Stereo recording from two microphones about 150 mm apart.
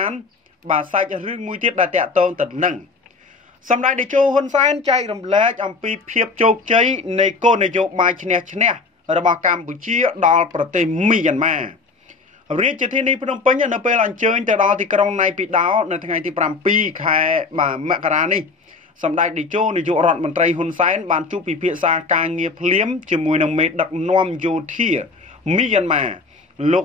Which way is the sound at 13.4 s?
60° right (ahead or behind).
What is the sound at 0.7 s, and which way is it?
Speech, 65° right (ahead or behind).